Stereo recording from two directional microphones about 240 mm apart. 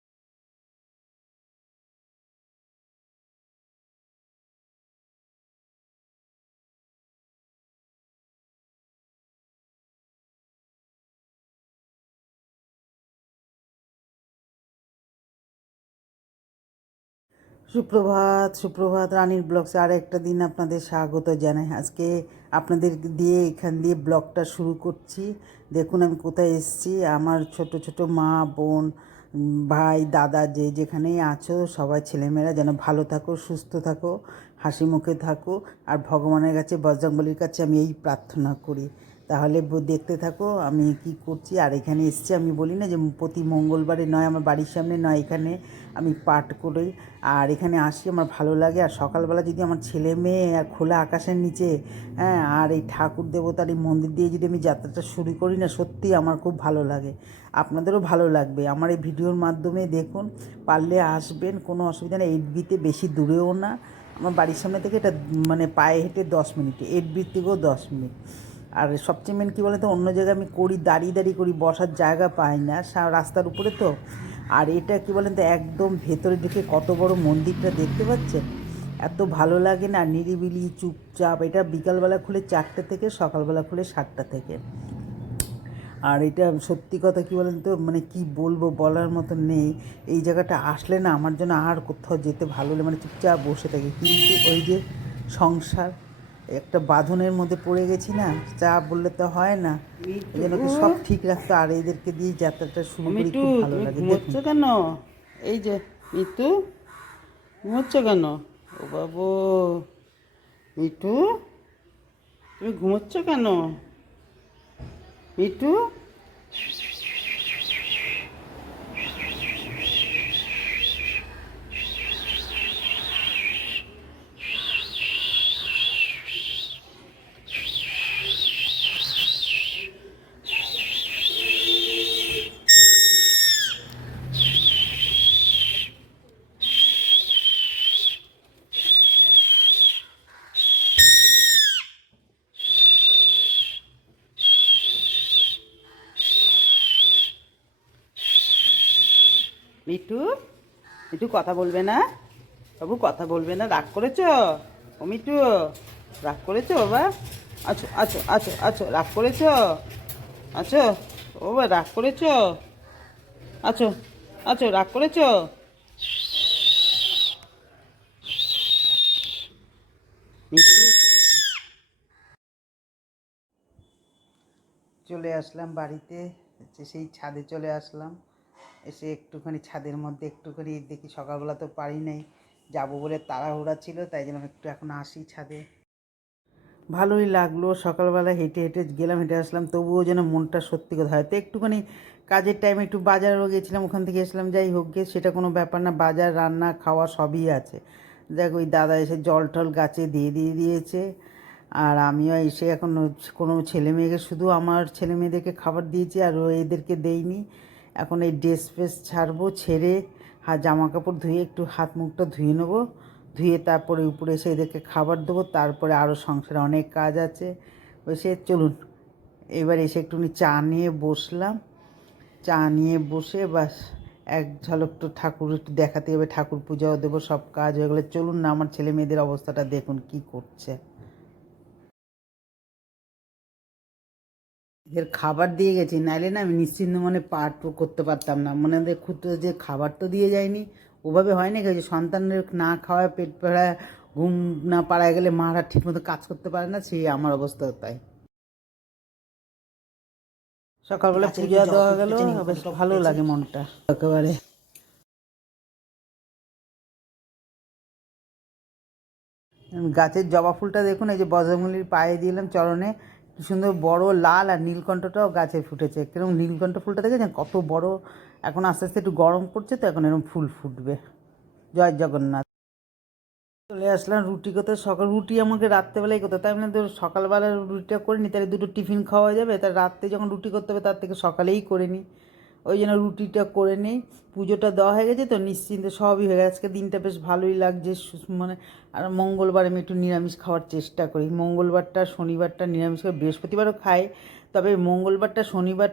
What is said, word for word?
সুপ্রভাত সুপ্রভাত রানীর ব্লগসে আর একটা দিন আপনাদের স্বাগত জানাই। আজকে আপনাদের দিয়ে এখান দিয়ে ব্লগটা শুরু করছি। দেখুন আমি কোথায় এসেছি। আমার ছোট ছোট মা বোন ভাই দাদা যে যেখানেই আছো সবাই ছেলেমেয়েরা যেন ভালো থাকো, সুস্থ থাকো, হাসি মুখে থাকো। আর ভগবানের কাছে বজরংবলীর কাছে আমি এই প্রার্থনা করি। তাহলে দেখতে থাকো আমি কি করছি। আর এখানে এসেছি, আমি বলি না যে প্রতি মঙ্গলবারে নয় আমার বাড়ির সামনে নয় এখানে আমি পাঠ করি। আর এখানে আসি আমার ভালো লাগে। আর সকালবেলা যদি আমার ছেলে মেয়ে আর খোলা আকাশের নিচে হ্যাঁ আর এই ঠাকুর দেবতার এই মন্দির দিয়ে যদি আমি যাত্রাটা শুরু করি না, সত্যি আমার খুব ভালো লাগে। আপনাদেরও ভালো লাগবে আমার এই ভিডিওর মাধ্যমে। দেখুন পারলে আসবেন, কোনো অসুবিধা নেই। এইট বিতে বেশি দূরেও না, আমার বাড়ির সামনে থেকে এটা মানে পায়ে হেঁটে দশ মিনিটে, এইট বির থেকেও দশ মিনিট। আর সবচেয়ে মেন কী বলে তো, অন্য জায়গায় আমি করি দাঁড়িয়ে দাঁড়িয়ে করি, বসার জায়গা পাই না রাস্তার উপরে তো। আর এটা কী বলেন তো একদম ভেতরে ঢুকে কত বড় মন্দিরটা দেখতে পাচ্ছেন, এত ভালো লাগে না, নিরিবিলি চুপচাপ। এটা বিকালবেলা খুলে চারটে থেকে, সকালবেলা খুলে সাতটা থেকে। আর এটা সত্যি কথা কী বলেন তো, মানে কি বলবো বলার মতো নেই। এই জায়গাটা আসলে না আমার জন্য আর কোথাও যেতে ভালো লাগে, মানে চুপচাপ বসে থাকি। কিন্তু ওই যে সংসার একটা বাঁধনের মধ্যে পড়ে গেছি না, চা বললে তো হয় না, এই জন্য সব ঠিক রাখতে আর এদেরকে দিয়ে যাত্রাটা শুরু করি, খুব ভালো লাগে। ঘুমোচ্ছ কেন? এই যে মিটু ঘুমোচ্ছ কেন? ও বাবু মিটু তুমি ঘুমোচ্ছ কেন? মিটু মিটু মিটু কথা বলবে না বাবু, কথা বলবে না? রাগ করেছ? ও মিটু রাগ করেছো বাবা? আচ্ছা আচ্ছা আচ্ছা আচ্ছা রাগ করেছ? আচ্ছা ও বাবা রাগ করেছ? আচ্ছা আচ্ছা রাগ করেছ? মিটু চলে আসলাম বাড়িতে, সেই ছাদে চলে আসলাম। এসে একটুখানি ছাদের মধ্যে একটুখানি দেখি, সকালবেলা তো পারি নাই, যাবো বলে তাড়াহুড়া ছিল, তাই জন্য একটু এখন আসি ছাদে। ভালোই লাগলো, সকালবেলা হেঁটে হেঁটে গেলাম, হেঁটে আসলাম, তবুও যেন মনটা সত্যি কথা হয়তো একটুখানি কাজের টাইমে একটু বাজারও গেছিলাম, ওখান থেকে এসলাম, যাই হোক গে সেটা কোনো ব্যাপার না। বাজার রান্না খাওয়া সবই আছে। দেখ ওই দাদা এসে জল টল গাছে দিয়ে দিয়ে দিয়েছে। আর আমিও এসে এখন কোনো ছেলে মেয়েকে, শুধু আমার ছেলে মেয়েদেরকে খাবার দিয়েছি আর এদেরকে দেইনি। এখন এই ড্রেস ফ্রেস ছাড়বো, ছেড়ে হাত জামা কাপড় ধুয়ে একটু হাত মুখটা ধুয়ে নেবো, ধুয়ে তারপরে উপরে এসে এদেরকে খাবার দেবো। তারপরে আরও সংসারে অনেক কাজ আছে। বসে চলুন এবার এসে একটুখানি চা নিয়ে বসলাম। চা নিয়ে বসে বাস এক ঝলক তো ঠাকুর একটু দেখাতে হবে, ঠাকুর পূজাও দেবো, সব কাজ হয়ে গেলে। চলুন না আমার ছেলে মেয়েদের অবস্থাটা দেখুন কি করছে। এর খাবার দিয়ে গেছি, নাইলে না আমি নিশ্চিন্ত মনে পাঠ করতে পারতাম না। মনে হয় খুঁড়তে যে খাবার তো দিয়ে যায়নি, ওভাবে হয় না যে সন্তানের না খাওয়া পেট পড়া ঘুম না পাড়ায় গেলে মারা ঠিকমতো কাজ করতে পারে না, সেই আমার অবস্থা তাই। সকালবেলা পূজা দেওয়া গেল, বেশ ভালো লাগে মনটা একেবারে। গাছের জবা ফুলটা দেখুন, এই যে বজরংবলীর পায়ে দিলাম চরণে, কি সুন্দর বড় লাল। আর নীলকণ্ঠটাও গাছে ফুটেছে, কিরকম নীলকণ্ঠ ফুলটা দেখেছেন কত বড়। এখন আস্তে আস্তে একটু গরম পড়ছে তো এখন এরকম ফুল ফুটবে। জয় জগন্নাথ। চলে আসলাম রুটি করতে। সকাল রুটি আমাকে রাত্রেবেলাই করতে, তাই মানে তো সকালবেলা রুটিটা করে নিই, তাহলে দুটো টিফিন খাওয়া যাবে। তার রাত্রে যখন রুটি করতে হবে তার থেকে সকালেই করে নিই, ওই জন্য রুটিটা করে নিই। পুজোটা দেওয়া হয়ে গেছে তো নিশ্চিন্তে সবই হয়ে গেছে। আজকে দিনটা বেশ ভালোই লাগছে, মানে আর মঙ্গলবার আমি একটু নিরামিষ খাওয়ার চেষ্টা করি। মঙ্গলবারটা শনিবারটা নিরামিষ খাই, বৃহস্পতিবারও খাই, তবে মঙ্গলবারটা শনিবার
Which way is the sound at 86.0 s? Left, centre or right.
Right.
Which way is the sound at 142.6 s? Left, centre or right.
Centre.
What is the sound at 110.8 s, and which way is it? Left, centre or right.
Speech, centre.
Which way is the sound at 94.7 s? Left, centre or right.
Right.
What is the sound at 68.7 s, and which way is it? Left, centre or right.
Speech, right.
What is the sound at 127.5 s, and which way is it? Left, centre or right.
Bird, centre.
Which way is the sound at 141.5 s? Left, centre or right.
Centre.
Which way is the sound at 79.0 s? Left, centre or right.
Right.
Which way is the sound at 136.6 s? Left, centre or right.
Centre.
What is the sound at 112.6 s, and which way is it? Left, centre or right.
A woman's voice, centre.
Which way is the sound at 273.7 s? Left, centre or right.
Right.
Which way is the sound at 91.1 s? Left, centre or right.
Right.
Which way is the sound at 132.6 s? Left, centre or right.
Centre.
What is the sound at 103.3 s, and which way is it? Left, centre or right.
A woman's voice, centre.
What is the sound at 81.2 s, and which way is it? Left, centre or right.
Speech, right.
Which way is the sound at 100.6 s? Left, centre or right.
Right.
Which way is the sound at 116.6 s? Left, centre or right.
Centre.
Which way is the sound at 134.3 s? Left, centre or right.
Centre.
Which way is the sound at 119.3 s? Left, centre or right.
Centre.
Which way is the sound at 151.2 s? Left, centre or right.
Centre.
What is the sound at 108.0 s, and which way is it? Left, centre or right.
Speech, centre.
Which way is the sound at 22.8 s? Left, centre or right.
Right.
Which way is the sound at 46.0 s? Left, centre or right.
Right.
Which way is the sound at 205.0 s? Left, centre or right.
Right.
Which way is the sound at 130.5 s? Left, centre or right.
Centre.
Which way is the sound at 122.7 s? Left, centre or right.
Centre.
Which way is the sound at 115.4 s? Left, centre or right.
Centre.